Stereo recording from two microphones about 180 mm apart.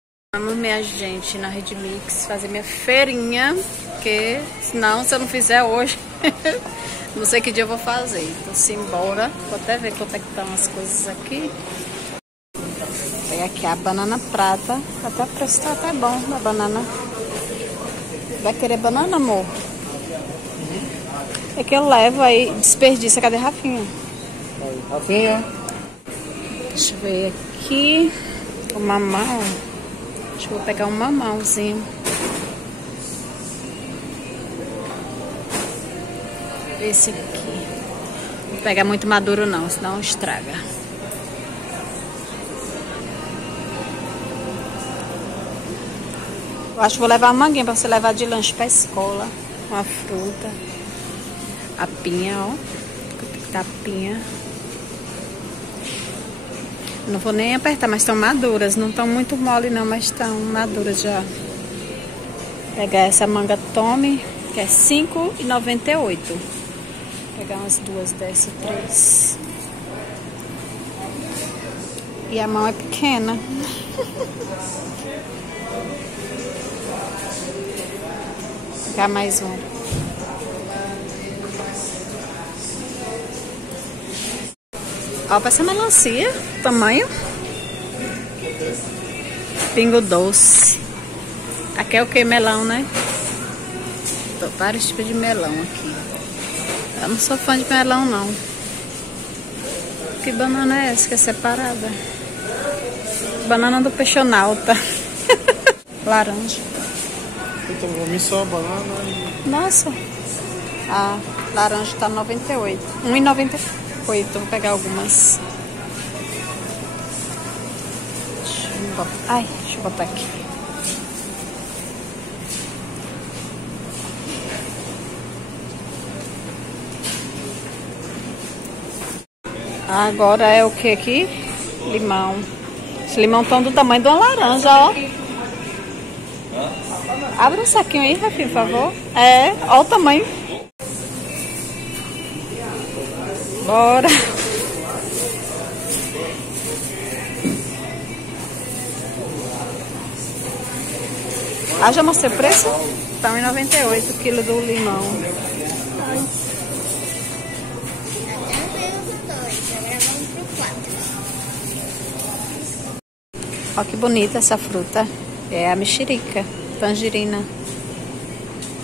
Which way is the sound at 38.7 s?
Centre (ahead or behind).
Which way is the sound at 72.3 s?
5° left (ahead or behind).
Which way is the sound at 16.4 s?
Centre (ahead or behind).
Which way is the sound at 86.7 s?
15° right (ahead or behind).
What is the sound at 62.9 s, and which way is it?
A woman's voice, centre (ahead or behind).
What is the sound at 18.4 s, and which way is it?
Speech, 15° left (ahead or behind).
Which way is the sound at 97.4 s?
Centre (ahead or behind).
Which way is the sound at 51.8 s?
5° left (ahead or behind).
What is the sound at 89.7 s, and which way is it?
A woman's voice, 10° right (ahead or behind).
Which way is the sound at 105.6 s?
5° right (ahead or behind).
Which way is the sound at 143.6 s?
Centre (ahead or behind).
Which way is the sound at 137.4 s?
20° right (ahead or behind).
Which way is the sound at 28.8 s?
10° right (ahead or behind).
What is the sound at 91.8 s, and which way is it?
A woman's voice, 5° right (ahead or behind).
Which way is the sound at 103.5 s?
10° right (ahead or behind).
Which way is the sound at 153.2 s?
10° right (ahead or behind).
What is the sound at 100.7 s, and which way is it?
A woman's voice, 5° left (ahead or behind).